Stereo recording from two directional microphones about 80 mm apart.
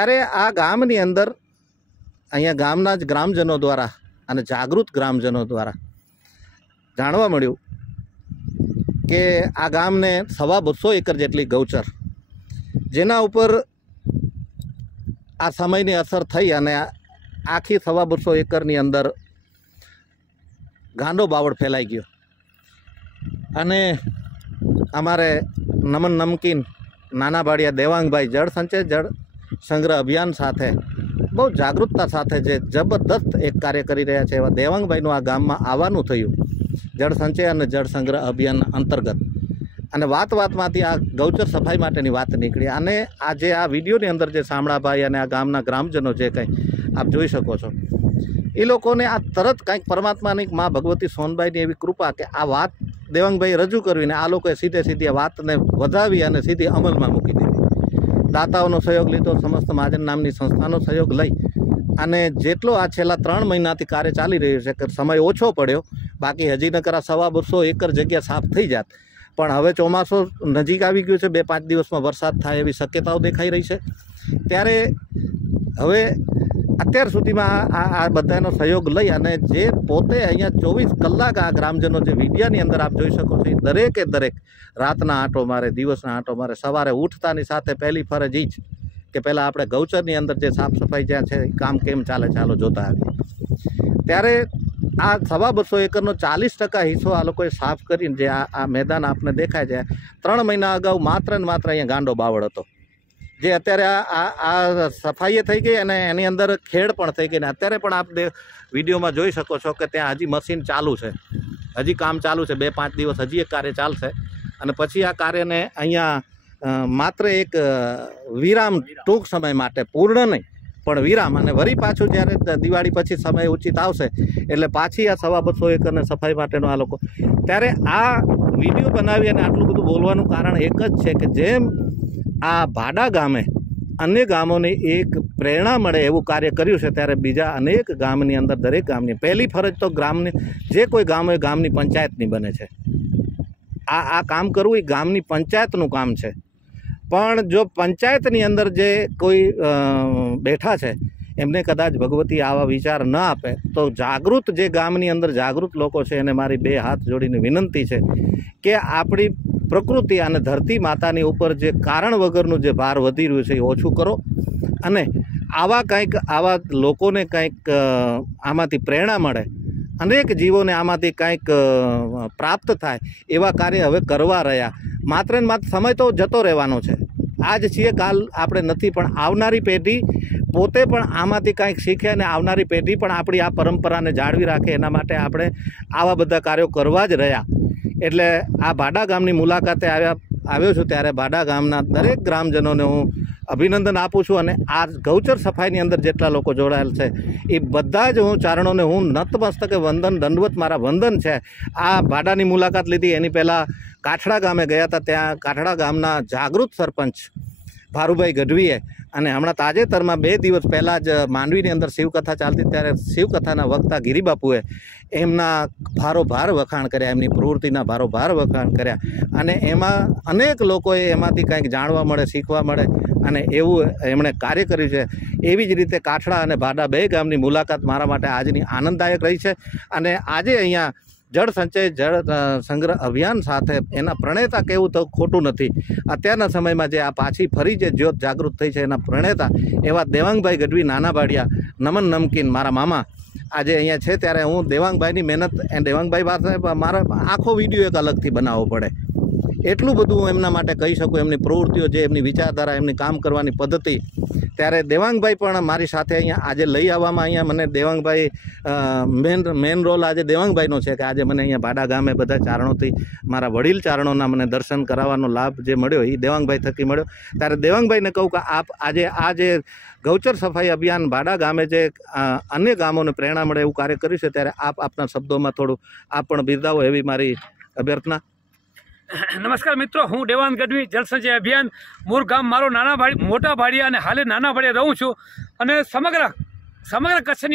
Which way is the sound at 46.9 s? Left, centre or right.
Centre.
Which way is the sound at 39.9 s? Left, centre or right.
Left.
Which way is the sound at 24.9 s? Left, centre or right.
Left.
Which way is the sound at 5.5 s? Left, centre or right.
Left.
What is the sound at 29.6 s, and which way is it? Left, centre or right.
Speech, left.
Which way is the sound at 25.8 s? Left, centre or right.
Left.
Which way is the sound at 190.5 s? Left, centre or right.
Left.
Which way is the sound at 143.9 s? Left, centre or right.
Left.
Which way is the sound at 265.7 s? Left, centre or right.
Left.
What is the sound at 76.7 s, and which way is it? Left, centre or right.
Speech, left.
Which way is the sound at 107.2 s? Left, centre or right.
Left.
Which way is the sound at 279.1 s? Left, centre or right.
Right.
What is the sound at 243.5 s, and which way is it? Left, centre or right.
Speech, left.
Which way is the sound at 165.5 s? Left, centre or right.
Centre.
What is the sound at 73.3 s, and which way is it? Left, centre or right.
Speech, left.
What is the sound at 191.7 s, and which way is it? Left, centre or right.
Speech, left.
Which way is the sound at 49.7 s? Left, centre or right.
Left.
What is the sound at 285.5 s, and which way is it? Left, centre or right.
A man's voice, centre.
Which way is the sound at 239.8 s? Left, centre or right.
Left.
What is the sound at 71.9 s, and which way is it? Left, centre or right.
Speech, left.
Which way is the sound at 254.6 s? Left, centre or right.
Left.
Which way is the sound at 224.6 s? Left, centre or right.
Left.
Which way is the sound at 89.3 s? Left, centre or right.
Left.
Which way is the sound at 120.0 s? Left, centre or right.
Left.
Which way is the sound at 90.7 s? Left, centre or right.
Left.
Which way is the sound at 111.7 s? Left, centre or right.
Centre.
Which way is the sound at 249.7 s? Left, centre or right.
Left.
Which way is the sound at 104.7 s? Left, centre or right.
Left.